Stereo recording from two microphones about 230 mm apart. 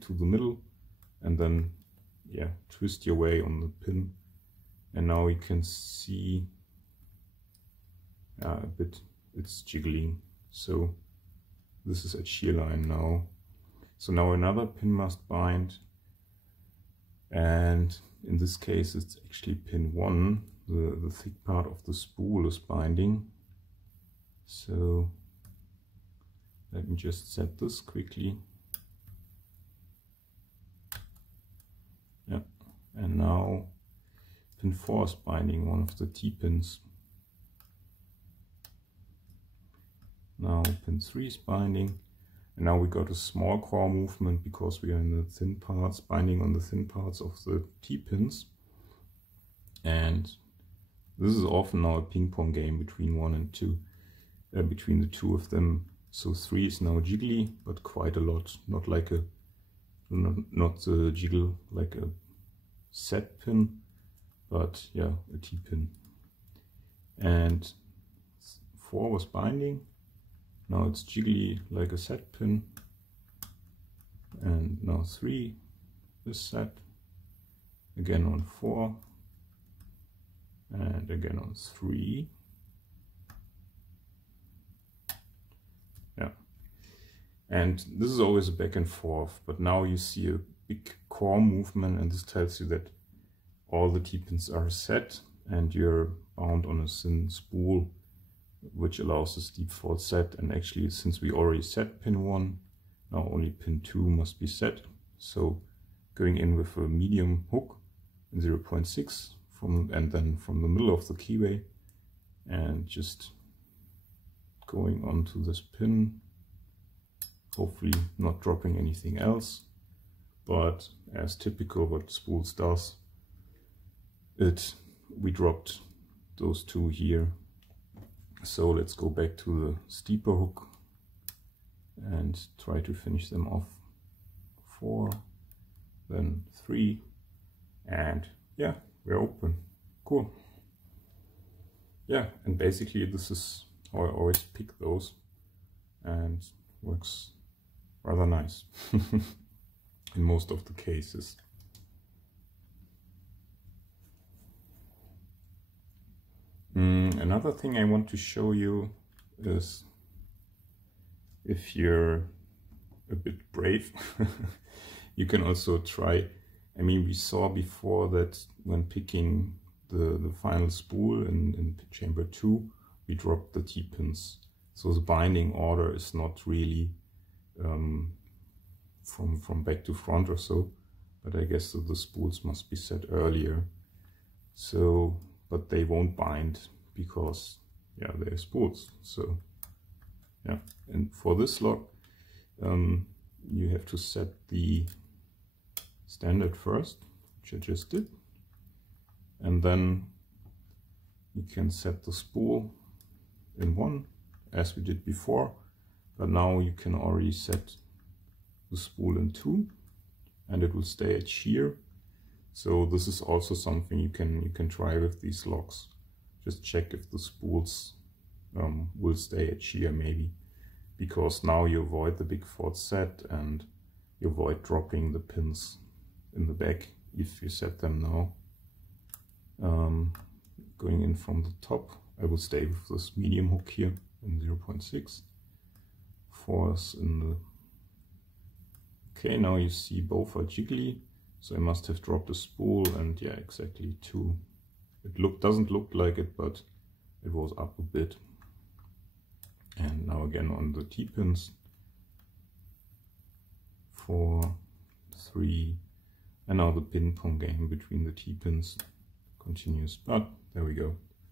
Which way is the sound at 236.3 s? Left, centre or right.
Right.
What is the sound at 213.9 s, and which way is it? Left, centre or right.
Speech, centre.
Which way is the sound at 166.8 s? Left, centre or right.
Right.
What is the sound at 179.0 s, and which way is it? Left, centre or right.
Speech, right.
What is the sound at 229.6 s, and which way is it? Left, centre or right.
Speech, right.